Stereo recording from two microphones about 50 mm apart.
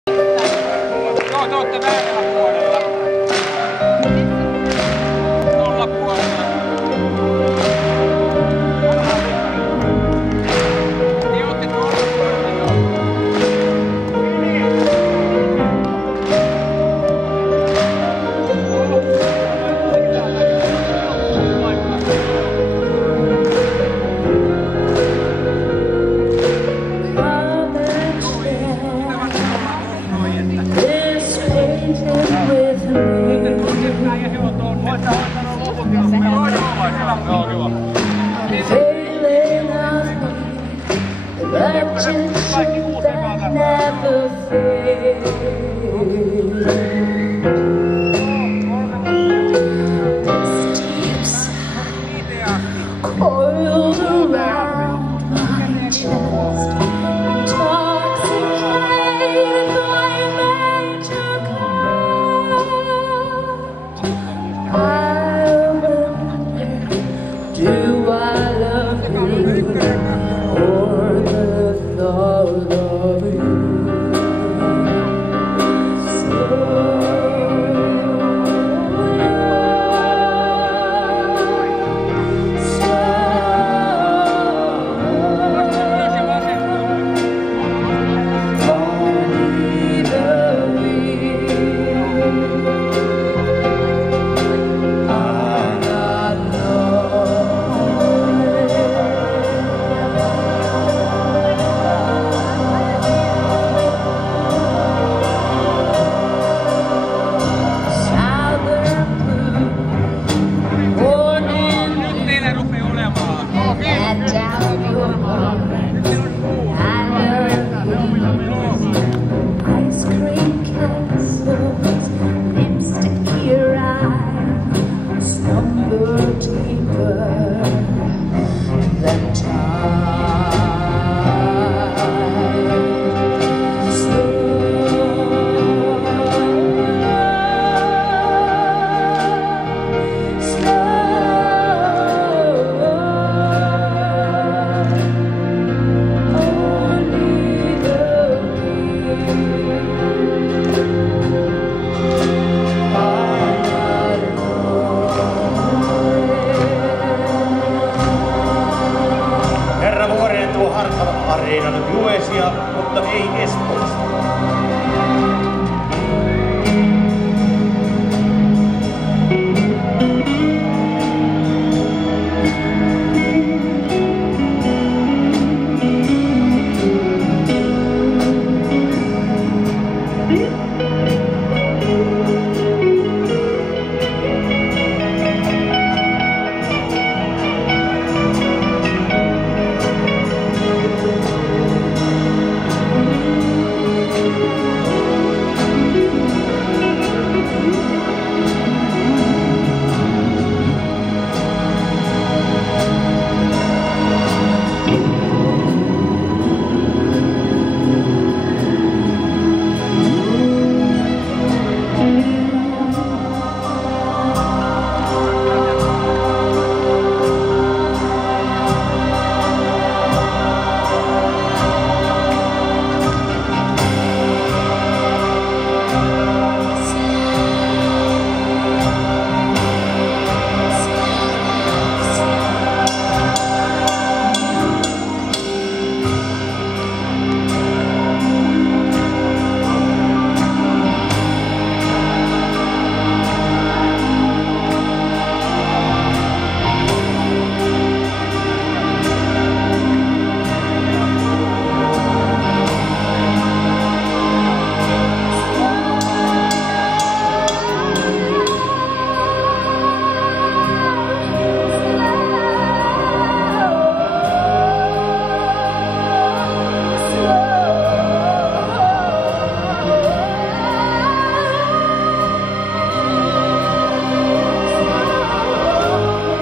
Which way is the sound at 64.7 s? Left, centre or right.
Right.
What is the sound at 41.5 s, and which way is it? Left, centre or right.
Music, right.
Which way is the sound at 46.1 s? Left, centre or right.
Right.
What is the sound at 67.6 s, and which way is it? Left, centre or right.
Music, right.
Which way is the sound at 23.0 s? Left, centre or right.
Right.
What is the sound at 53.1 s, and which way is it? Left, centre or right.
Music, right.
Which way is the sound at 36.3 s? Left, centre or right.
Right.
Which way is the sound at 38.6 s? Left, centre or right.
Right.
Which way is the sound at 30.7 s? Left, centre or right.
Right.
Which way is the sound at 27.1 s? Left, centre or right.
Right.